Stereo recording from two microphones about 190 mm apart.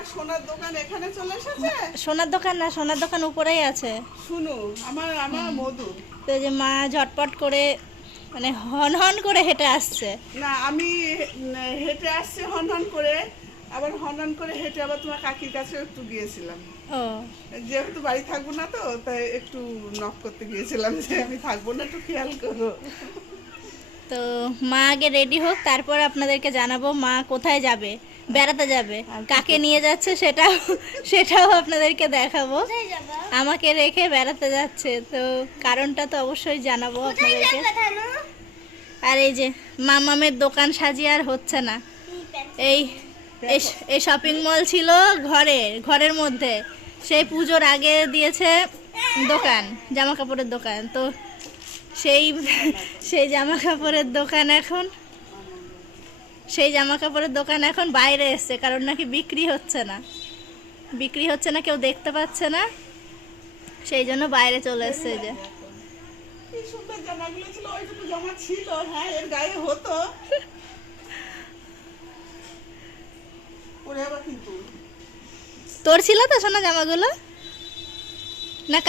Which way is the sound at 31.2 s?
25° left (ahead or behind).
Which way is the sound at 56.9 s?
25° left (ahead or behind).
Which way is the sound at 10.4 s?
15° left (ahead or behind).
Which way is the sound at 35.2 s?
25° left (ahead or behind).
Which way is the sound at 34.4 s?
Centre (ahead or behind).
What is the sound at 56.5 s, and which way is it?
A woman's voice, centre (ahead or behind).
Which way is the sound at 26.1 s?
Centre (ahead or behind).